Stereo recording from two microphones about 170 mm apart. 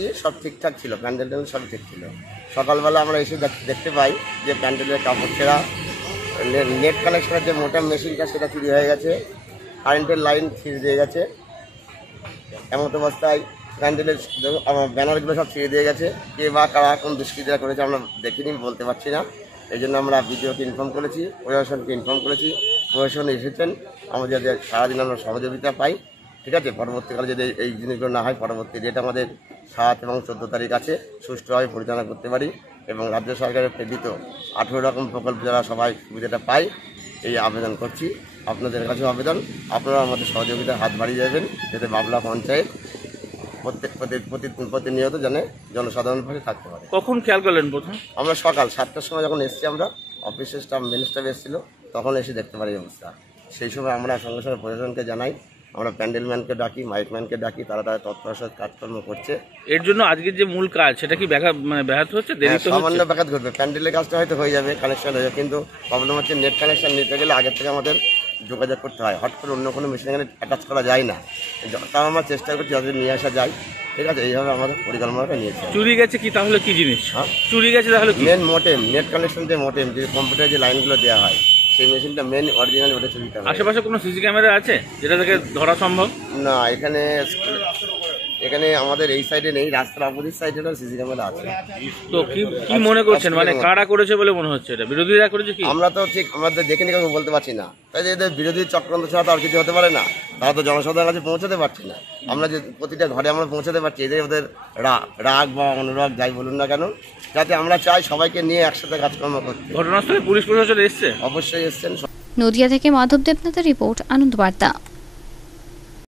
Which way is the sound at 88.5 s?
20° left (ahead or behind).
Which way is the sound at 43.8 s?
5° left (ahead or behind).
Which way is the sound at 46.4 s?
Centre (ahead or behind).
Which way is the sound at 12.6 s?
15° left (ahead or behind).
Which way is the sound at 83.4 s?
5° left (ahead or behind).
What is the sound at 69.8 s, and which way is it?
Speech, 10° left (ahead or behind).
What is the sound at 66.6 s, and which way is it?
A man's voice, 20° left (ahead or behind).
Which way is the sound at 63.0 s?
25° left (ahead or behind).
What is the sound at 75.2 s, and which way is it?
A man's voice, 5° left (ahead or behind).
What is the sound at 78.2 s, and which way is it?
Speech, 20° left (ahead or behind).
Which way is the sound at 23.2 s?
10° left (ahead or behind).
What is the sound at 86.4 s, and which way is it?
Speech, 15° left (ahead or behind).